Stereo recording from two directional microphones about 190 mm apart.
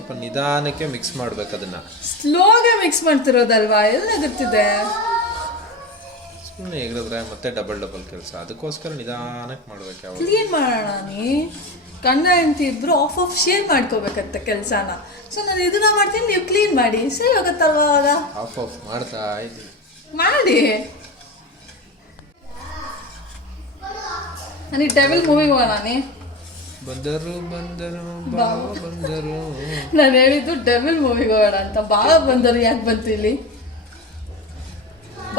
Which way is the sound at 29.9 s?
55° left (ahead or behind).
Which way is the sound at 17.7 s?
55° left (ahead or behind).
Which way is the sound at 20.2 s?
55° left (ahead or behind).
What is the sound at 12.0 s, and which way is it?
A woman's voice, 55° left (ahead or behind).